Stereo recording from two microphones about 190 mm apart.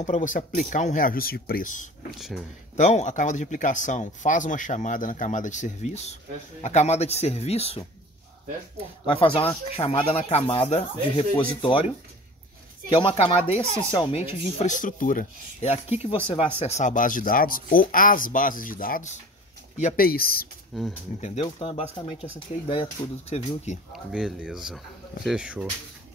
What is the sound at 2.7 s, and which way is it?
Speech, 35° left (ahead or behind).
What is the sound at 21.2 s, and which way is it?
Speech, 40° left (ahead or behind).